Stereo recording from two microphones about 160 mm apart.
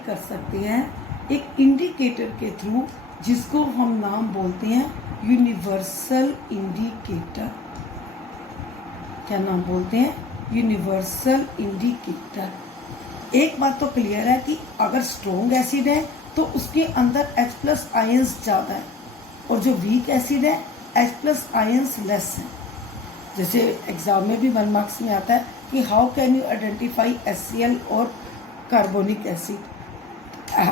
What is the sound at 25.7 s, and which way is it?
A woman's voice, 85° left.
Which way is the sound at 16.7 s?
90° left.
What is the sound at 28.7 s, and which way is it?
A woman's voice, 90° left.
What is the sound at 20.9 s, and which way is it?
A woman's voice, 90° left.